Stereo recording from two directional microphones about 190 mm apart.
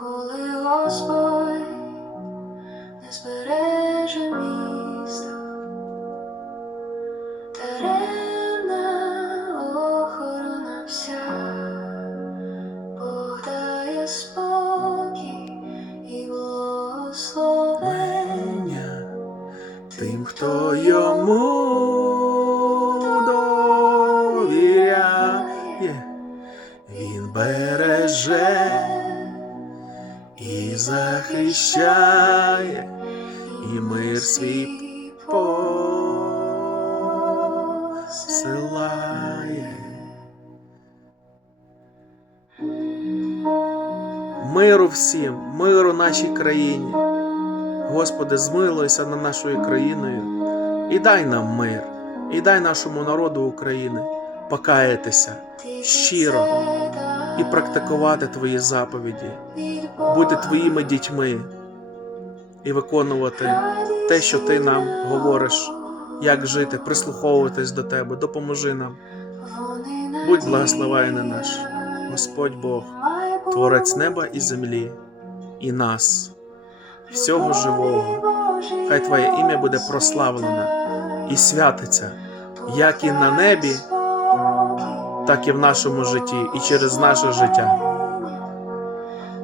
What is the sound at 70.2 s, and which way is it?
Speech, 25° left (ahead or behind).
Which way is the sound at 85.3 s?
25° left (ahead or behind).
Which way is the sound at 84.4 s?
5° right (ahead or behind).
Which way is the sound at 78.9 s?
25° left (ahead or behind).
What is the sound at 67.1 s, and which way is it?
Speech, 25° left (ahead or behind).